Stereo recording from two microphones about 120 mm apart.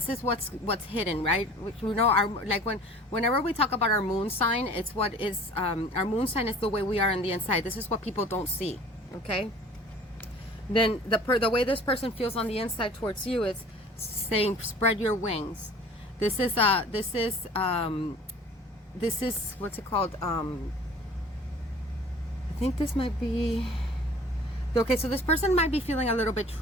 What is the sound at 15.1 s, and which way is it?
Speech, 55° left (ahead or behind).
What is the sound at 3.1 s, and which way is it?
A man's voice, 55° left (ahead or behind).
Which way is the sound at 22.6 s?
50° left (ahead or behind).